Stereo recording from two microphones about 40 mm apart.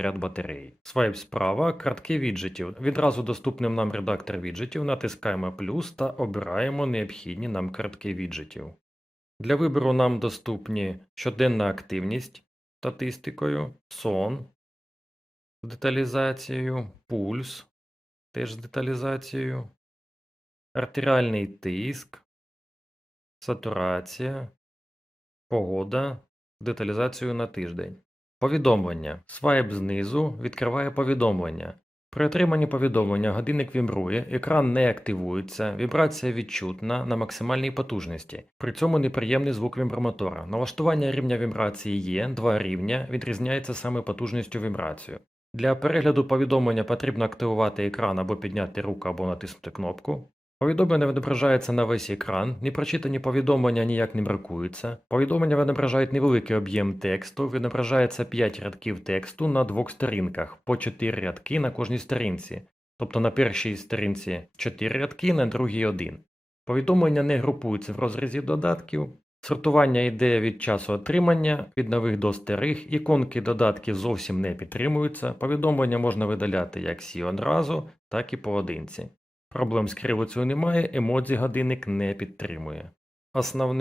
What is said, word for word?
заряд батареї. Свайп справа – картки віджитів. Відразу доступним нам редактор віджитів натискаємо плюс та обираємо необхідні нам картки віджитів. Для вибору нам доступні щоденна активність статистикою, сон з деталізацією, пульс теж з деталізацією, артеріальний тиск, сатурація, погода з деталізацією на тиждень. Повідомлення. Свайп знизу відкриває повідомлення. При отриманні повідомлення годинник вібрує, екран не активується, вібрація відчутна на максимальній потужності. При цьому неприємний звук вібромотора. Налаштування рівня вібрації є, два рівня, відрізняється саме потужністю вібрації. Для перегляду повідомлення потрібно активувати екран або підняти руку, або натиснути кнопку. Повідомлення відображається на весь екран, непрочитані повідомлення ніяк не маркуються. Повідомлення відображають невеликий об'єм тексту, відображається п'ять рядків тексту на двох сторінках, по чотири рядки на кожній сторінці. Тобто на першій сторінці чотири рядки, на другій один. Повідомлення не групуються в розрізі додатків. Сортування йде від часу отримання, від нових до старих, іконки додатків зовсім не підтримуються, повідомлення можна видаляти як всі одразу, так і поодинці. Проблем з кривицею немає, емодзі годинник не підтримує. Основне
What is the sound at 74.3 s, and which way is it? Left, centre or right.
Speech, left.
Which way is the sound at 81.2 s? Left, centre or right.
Left.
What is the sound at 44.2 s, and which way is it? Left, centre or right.
Speech, centre.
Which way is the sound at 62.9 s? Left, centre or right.
Left.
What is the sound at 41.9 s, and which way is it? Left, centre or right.
Speech, centre.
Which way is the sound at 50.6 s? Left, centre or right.
Left.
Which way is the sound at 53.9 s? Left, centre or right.
Left.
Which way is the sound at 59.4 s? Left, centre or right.
Left.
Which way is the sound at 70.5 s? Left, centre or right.
Left.